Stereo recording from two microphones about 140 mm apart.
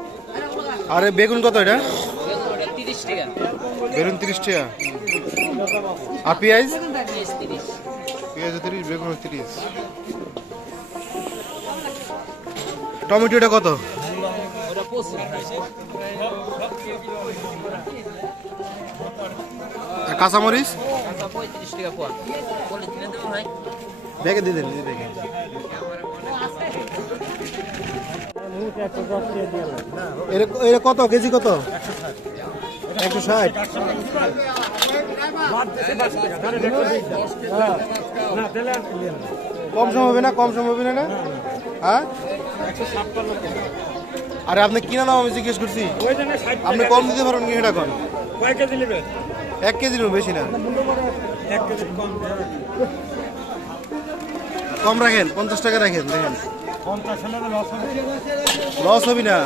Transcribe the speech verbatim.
আরে বেগুন কত এটা? তিরিশ টাকা। বেগুন তিরিশ টাকা। আর পেঁয়াজ? পেঁয়াজ তিরিশ, বেগুন তিরিশ। টমেটোটা কত? কাঁচামরিচ? পঁয়ত্রিশ টাকা পোয়া। ব্যাগে দিয়ে দেন। এটা কত কেজি? কত? একশো ষাট। কম সম হবে না? কম সম হবে না? হ্যাঁ, আরে আপনি কিনা দাম আমি জিজ্ঞেস করছি। আপনি কম দিতে পারবেন কি? এটা কম কয় কেজি নেবেন? এক কেজি নেবেন, বেশি না। এক কেজি কম কম রাখেন, পঞ্চাশ টাকা রাখেন। দেখেন লস হবে না।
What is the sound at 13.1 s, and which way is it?
A man's voice, 5° left (ahead or behind).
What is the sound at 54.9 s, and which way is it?
Speech, 10° left (ahead or behind).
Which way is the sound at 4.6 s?
5° left (ahead or behind).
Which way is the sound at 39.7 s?
10° left (ahead or behind).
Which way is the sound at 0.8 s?
5° left (ahead or behind).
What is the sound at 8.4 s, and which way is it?
Speech, 25° left (ahead or behind).